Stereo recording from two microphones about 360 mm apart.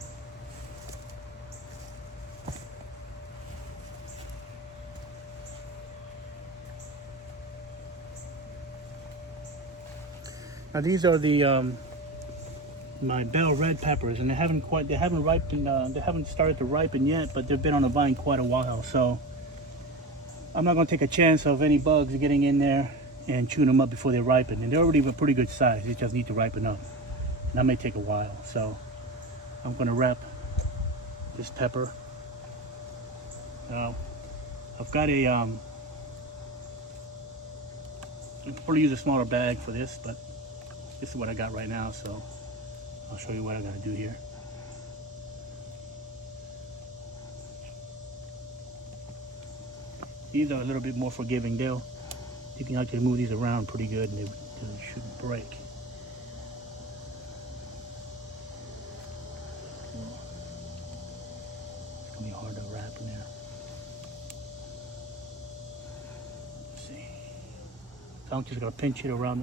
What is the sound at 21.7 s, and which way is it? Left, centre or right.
Speech, right.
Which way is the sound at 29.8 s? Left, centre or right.
Right.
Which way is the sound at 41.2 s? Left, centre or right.
Right.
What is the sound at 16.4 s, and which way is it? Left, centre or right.
Speech, centre.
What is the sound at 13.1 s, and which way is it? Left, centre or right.
Speech, centre.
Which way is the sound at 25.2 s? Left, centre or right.
Right.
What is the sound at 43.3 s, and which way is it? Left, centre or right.
Speech, right.